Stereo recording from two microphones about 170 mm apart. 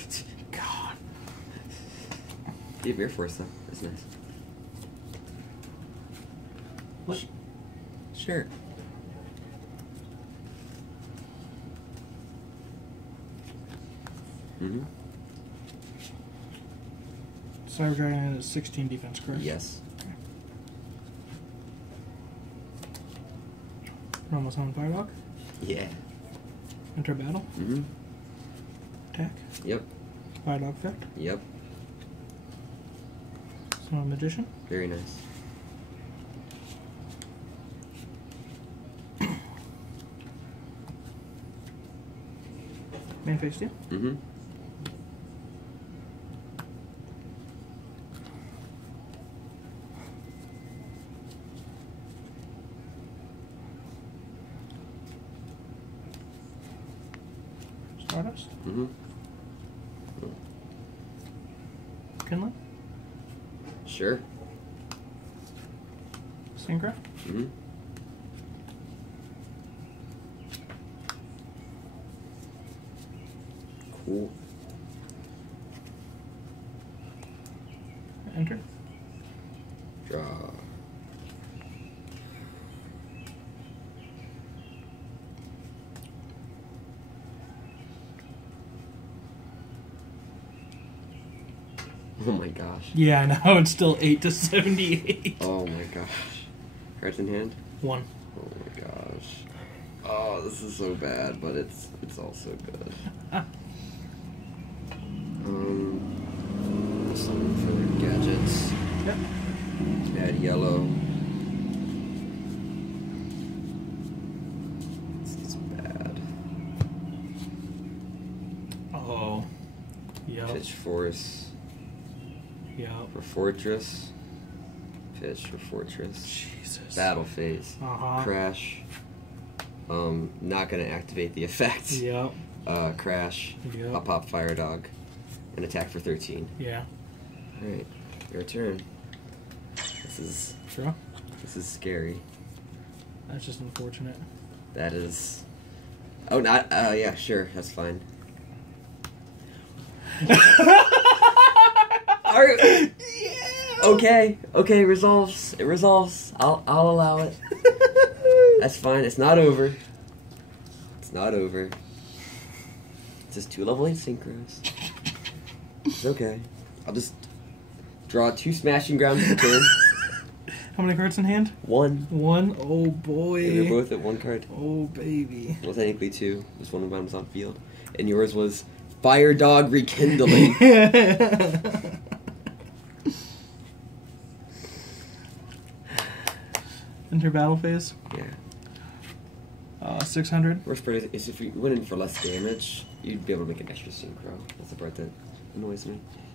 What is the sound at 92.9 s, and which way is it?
Speech, 45° right (ahead or behind).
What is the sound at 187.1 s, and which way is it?
Speech, 55° right (ahead or behind).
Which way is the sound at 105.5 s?
50° left (ahead or behind).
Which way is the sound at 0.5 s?
55° right (ahead or behind).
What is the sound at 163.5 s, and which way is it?
Speech, 45° left (ahead or behind).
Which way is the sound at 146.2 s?
55° left (ahead or behind).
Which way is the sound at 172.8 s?
55° right (ahead or behind).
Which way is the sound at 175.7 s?
40° left (ahead or behind).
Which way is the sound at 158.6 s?
55° left (ahead or behind).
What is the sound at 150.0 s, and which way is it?
Laughter, 55° right (ahead or behind).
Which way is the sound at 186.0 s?
45° right (ahead or behind).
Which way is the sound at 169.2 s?
55° right (ahead or behind).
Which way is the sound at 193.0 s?
45° left (ahead or behind).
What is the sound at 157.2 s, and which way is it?
Giggle, 55° right (ahead or behind).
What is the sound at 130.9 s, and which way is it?
Speech, 50° left (ahead or behind).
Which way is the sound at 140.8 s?
50° right (ahead or behind).